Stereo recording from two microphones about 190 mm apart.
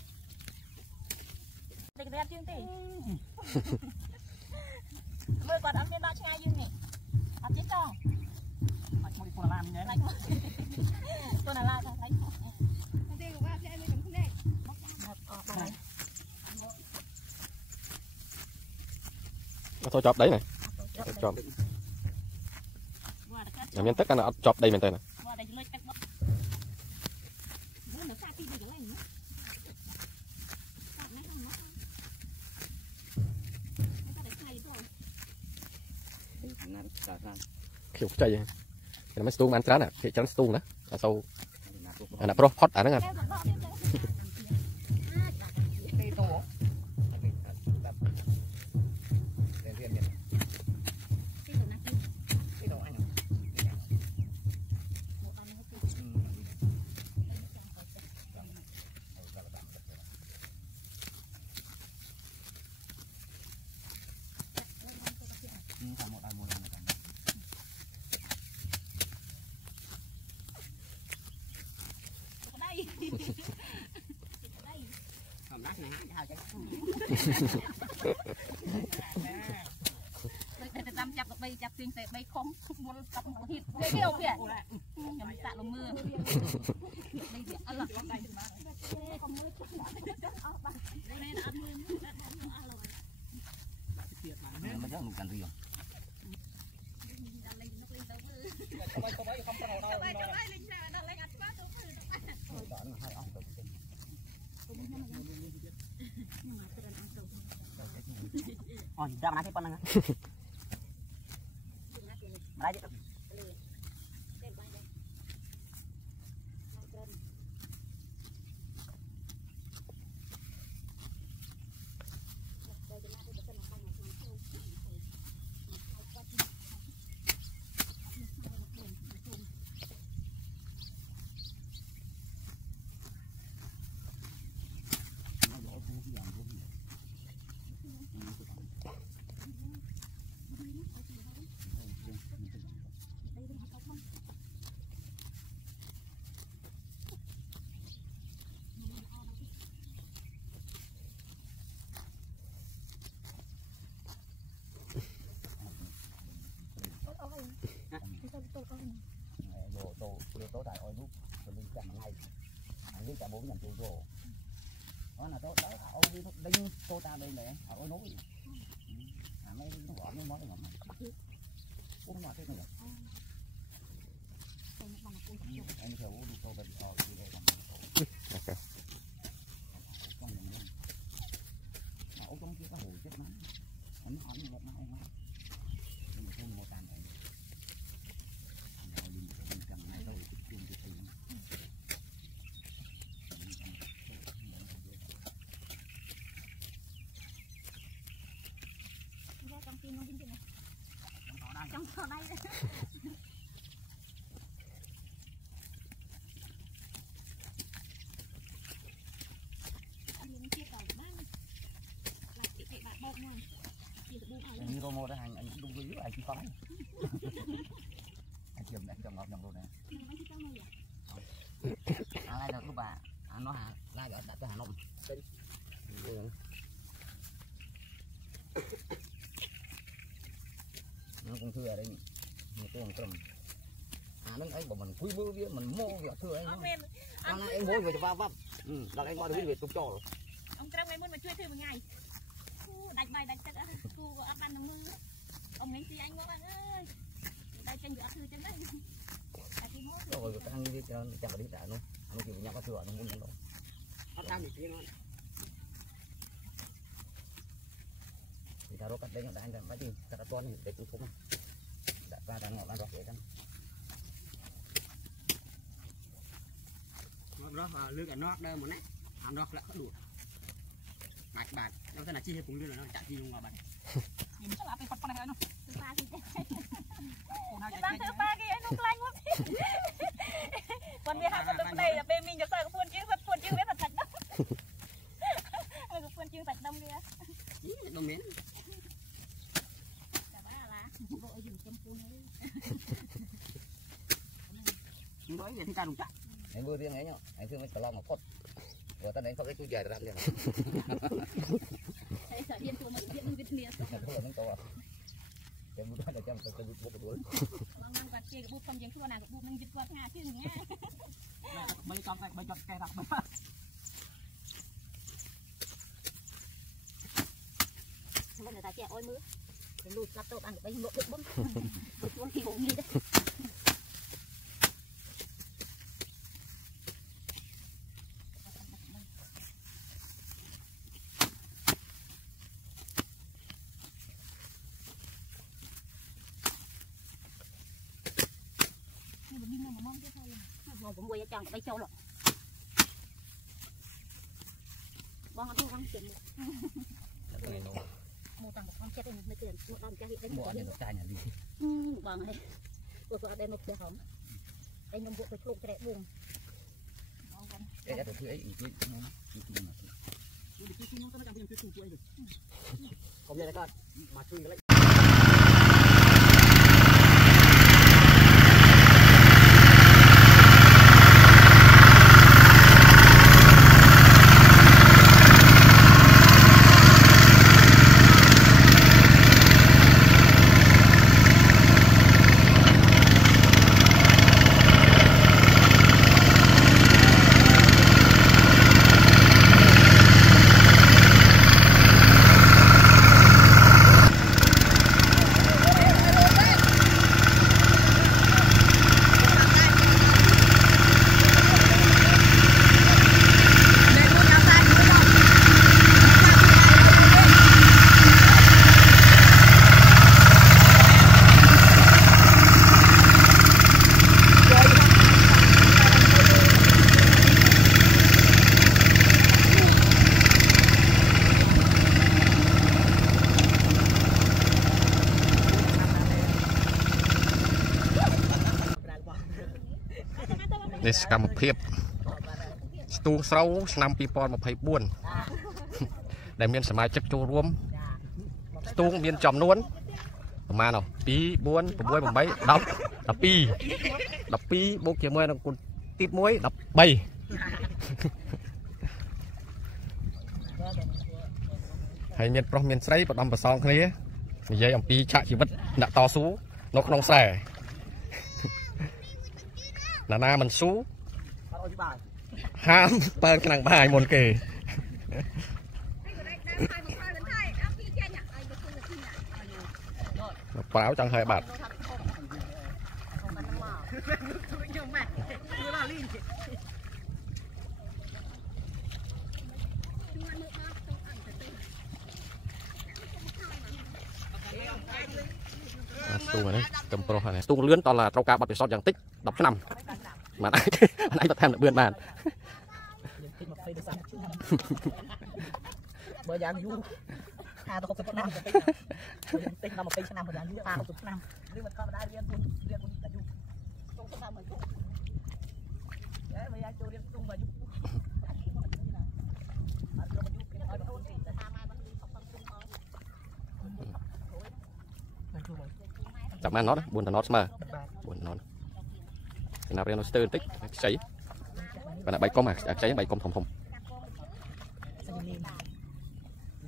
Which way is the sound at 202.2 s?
15° right (ahead or behind).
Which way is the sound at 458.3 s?
35° left (ahead or behind).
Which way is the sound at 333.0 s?
5° right (ahead or behind).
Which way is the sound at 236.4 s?
60° left (ahead or behind).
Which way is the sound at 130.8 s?
20° left (ahead or behind).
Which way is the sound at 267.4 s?
65° left (ahead or behind).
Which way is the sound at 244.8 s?
15° right (ahead or behind).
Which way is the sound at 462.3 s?
10° left (ahead or behind).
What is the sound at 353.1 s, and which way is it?
Speech, 55° right (ahead or behind).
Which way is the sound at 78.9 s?
45° left (ahead or behind).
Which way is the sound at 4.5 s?
15° right (ahead or behind).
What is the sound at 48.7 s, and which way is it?
Heart sounds, 45° right (ahead or behind).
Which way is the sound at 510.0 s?
Centre (ahead or behind).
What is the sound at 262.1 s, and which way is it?
Speech, 55° right (ahead or behind).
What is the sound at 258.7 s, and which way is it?
Speech, 30° right (ahead or behind).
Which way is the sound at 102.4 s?
10° right (ahead or behind).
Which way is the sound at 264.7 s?
40° left (ahead or behind).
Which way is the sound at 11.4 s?
20° right (ahead or behind).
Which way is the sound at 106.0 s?
70° right (ahead or behind).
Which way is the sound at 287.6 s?
60° left (ahead or behind).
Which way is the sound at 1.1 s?
50° right (ahead or behind).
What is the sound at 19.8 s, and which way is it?
Speech, 5° left (ahead or behind).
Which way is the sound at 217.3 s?
35° left (ahead or behind).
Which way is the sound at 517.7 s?
5° left (ahead or behind).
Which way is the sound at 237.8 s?
35° right (ahead or behind).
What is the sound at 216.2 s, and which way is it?
Speech, 10° right (ahead or behind).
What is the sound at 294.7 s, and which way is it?
Whip, 60° right (ahead or behind).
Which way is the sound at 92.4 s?
45° left (ahead or behind).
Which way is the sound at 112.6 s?
15° right (ahead or behind).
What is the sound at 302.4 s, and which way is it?
Speech, 50° left (ahead or behind).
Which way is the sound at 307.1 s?
45° left (ahead or behind).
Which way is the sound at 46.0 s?
40° right (ahead or behind).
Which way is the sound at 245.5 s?
55° left (ahead or behind).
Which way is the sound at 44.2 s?
60° right (ahead or behind).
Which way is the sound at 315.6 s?
60° left (ahead or behind).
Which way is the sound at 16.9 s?
10° right (ahead or behind).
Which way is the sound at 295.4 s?
15° right (ahead or behind).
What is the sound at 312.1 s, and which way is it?
Speech, 20° right (ahead or behind).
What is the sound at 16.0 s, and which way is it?
Goat, 10° right (ahead or behind).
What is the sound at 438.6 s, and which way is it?
Speech, centre (ahead or behind).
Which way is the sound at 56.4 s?
65° right (ahead or behind).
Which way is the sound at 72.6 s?
40° left (ahead or behind).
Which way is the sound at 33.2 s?
70° right (ahead or behind).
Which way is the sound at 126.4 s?
5° left (ahead or behind).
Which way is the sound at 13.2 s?
5° left (ahead or behind).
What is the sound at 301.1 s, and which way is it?
Speech, 10° left (ahead or behind).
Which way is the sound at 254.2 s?
40° right (ahead or behind).